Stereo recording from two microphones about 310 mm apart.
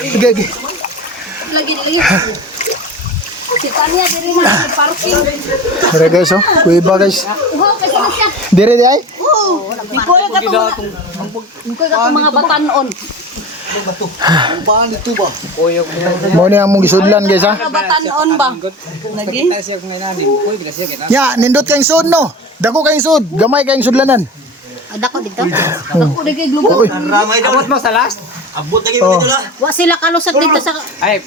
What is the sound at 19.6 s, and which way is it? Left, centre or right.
A man's voice, centre.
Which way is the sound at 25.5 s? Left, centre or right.
Centre.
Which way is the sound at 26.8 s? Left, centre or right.
Centre.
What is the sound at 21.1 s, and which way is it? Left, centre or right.
A man's voice, centre.